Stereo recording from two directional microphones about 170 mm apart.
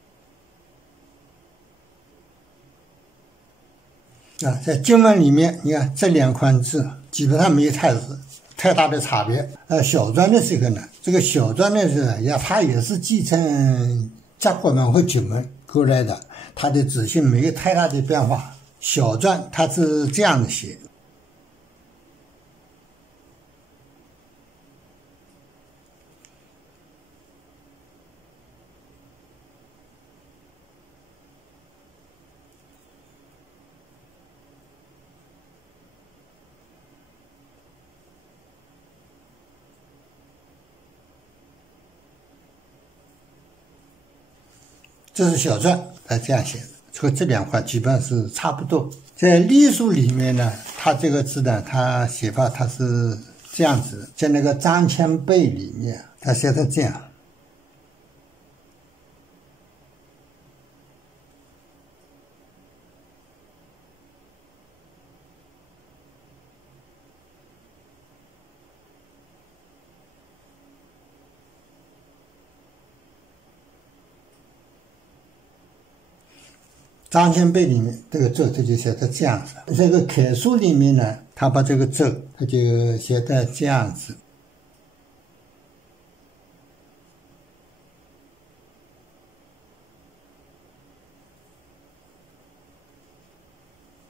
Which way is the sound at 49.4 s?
Centre (ahead or behind).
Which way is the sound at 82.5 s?
30° left (ahead or behind).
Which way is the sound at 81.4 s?
5° left (ahead or behind).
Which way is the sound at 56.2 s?
15° left (ahead or behind).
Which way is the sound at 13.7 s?
Centre (ahead or behind).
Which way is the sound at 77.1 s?
5° right (ahead or behind).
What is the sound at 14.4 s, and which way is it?
Speech, 25° left (ahead or behind).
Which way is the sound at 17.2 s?
5° right (ahead or behind).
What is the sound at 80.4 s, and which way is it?
Speech, 35° right (ahead or behind).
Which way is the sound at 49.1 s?
10° left (ahead or behind).